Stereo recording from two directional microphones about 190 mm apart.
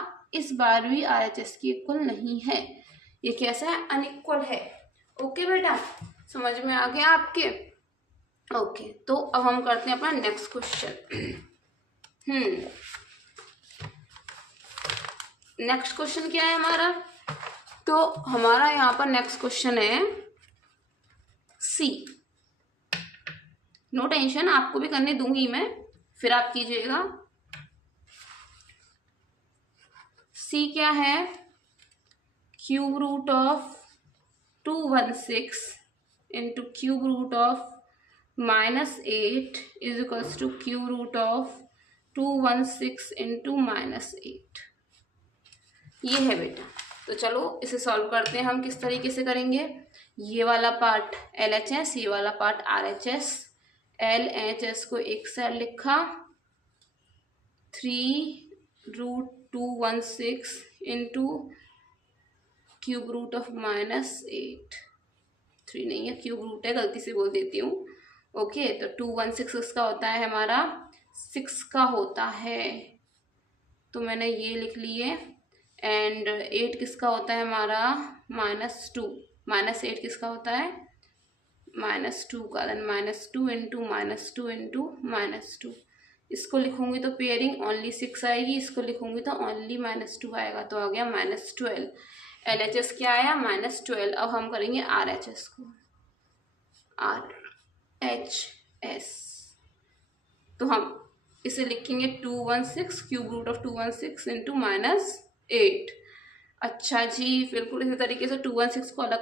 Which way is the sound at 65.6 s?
5° right (ahead or behind).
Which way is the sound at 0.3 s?
15° right (ahead or behind).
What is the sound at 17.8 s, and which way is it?
Speech, 10° left (ahead or behind).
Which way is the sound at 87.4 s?
10° right (ahead or behind).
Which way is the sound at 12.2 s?
Centre (ahead or behind).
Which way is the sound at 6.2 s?
15° left (ahead or behind).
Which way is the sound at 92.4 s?
5° left (ahead or behind).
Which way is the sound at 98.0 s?
5° right (ahead or behind).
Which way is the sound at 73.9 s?
5° right (ahead or behind).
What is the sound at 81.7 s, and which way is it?
A woman's voice, 5° right (ahead or behind).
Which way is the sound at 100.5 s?
5° right (ahead or behind).